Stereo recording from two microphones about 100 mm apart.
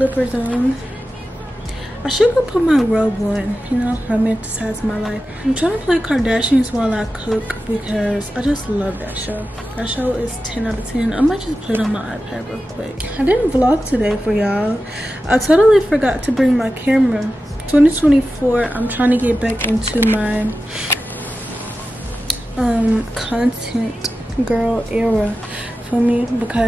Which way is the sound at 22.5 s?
5° right (ahead or behind).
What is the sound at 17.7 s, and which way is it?
A woman's voice, 15° right (ahead or behind).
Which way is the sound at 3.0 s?
15° right (ahead or behind).